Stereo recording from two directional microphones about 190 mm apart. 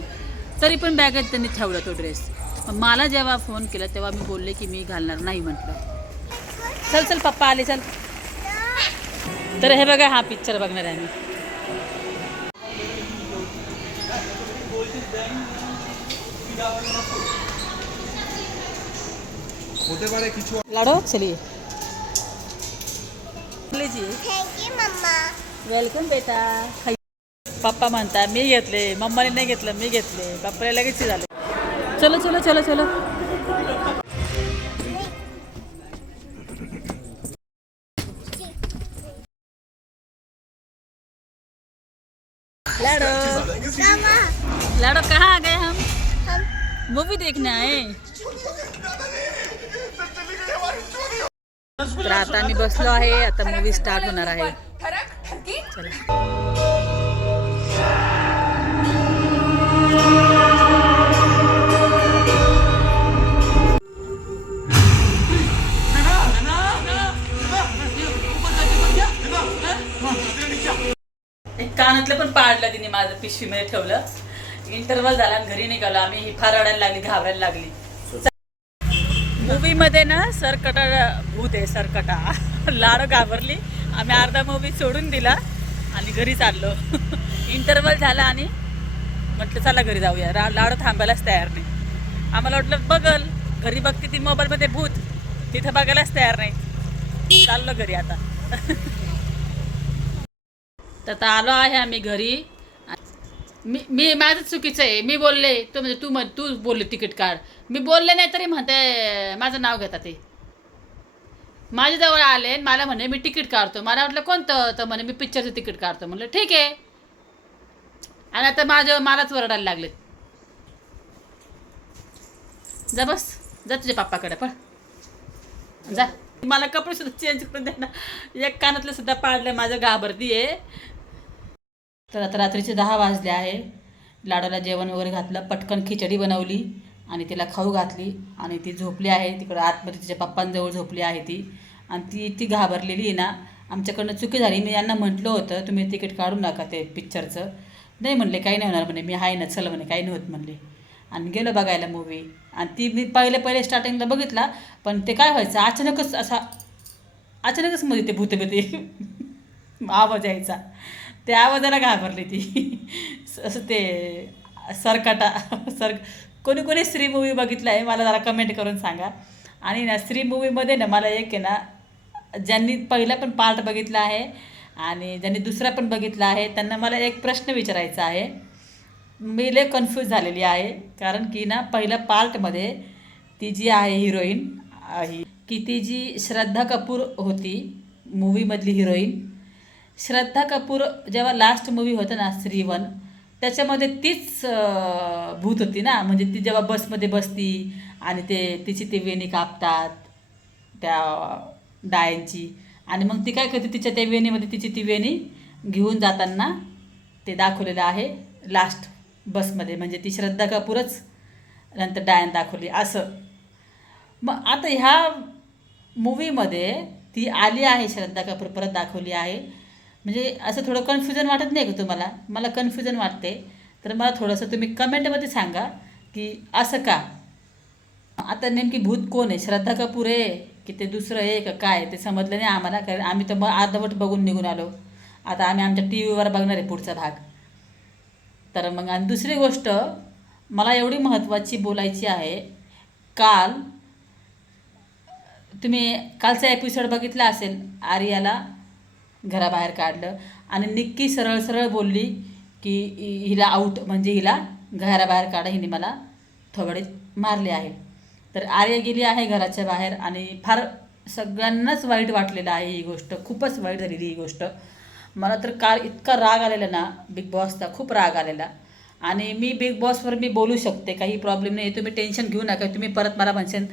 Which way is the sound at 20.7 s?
20° left (ahead or behind).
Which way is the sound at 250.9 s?
10° left (ahead or behind).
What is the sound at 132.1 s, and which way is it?
A woman's voice, 5° left (ahead or behind).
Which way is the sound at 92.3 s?
10° right (ahead or behind).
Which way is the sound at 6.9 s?
10° left (ahead or behind).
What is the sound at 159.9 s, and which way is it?
A woman's voice, 5° left (ahead or behind).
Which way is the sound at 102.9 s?
Centre (ahead or behind).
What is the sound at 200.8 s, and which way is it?
A woman's voice, 5° left (ahead or behind).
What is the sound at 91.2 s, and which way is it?
Vehicle, 10° right (ahead or behind).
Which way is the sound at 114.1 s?
5° left (ahead or behind).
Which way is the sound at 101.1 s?
5° left (ahead or behind).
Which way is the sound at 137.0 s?
5° left (ahead or behind).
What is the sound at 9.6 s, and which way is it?
Speech, 10° left (ahead or behind).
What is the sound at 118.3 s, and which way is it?
A woman's voice, 5° left (ahead or behind).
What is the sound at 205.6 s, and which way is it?
A woman's voice, 5° left (ahead or behind).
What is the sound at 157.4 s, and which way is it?
A woman's voice, 10° left (ahead or behind).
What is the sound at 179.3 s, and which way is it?
A woman's voice, 5° left (ahead or behind).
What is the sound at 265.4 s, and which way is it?
Speech, 5° left (ahead or behind).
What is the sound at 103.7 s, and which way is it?
A woman's voice, centre (ahead or behind).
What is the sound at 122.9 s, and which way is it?
A woman's voice, 5° left (ahead or behind).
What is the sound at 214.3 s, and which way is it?
A woman's voice, 10° left (ahead or behind).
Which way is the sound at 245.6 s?
5° left (ahead or behind).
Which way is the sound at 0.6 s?
10° left (ahead or behind).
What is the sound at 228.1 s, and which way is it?
A woman's voice, 10° left (ahead or behind).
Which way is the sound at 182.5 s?
5° left (ahead or behind).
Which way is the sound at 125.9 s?
Centre (ahead or behind).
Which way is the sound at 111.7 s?
5° left (ahead or behind).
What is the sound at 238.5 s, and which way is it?
Speech, 10° left (ahead or behind).